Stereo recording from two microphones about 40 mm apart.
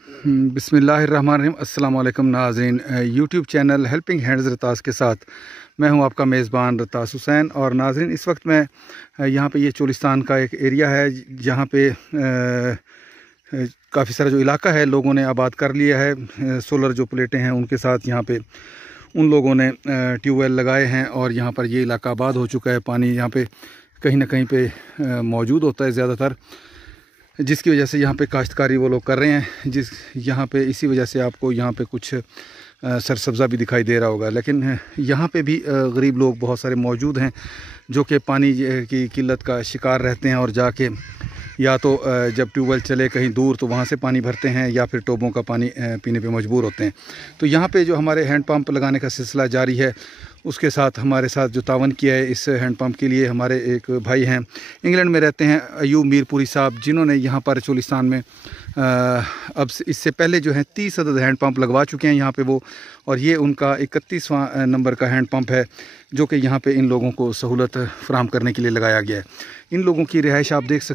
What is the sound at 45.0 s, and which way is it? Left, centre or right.
Speech, left.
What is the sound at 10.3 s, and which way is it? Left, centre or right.
Speech, left.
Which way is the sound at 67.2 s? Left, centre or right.
Left.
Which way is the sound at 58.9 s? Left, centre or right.
Centre.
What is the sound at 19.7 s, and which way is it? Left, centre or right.
Speech, left.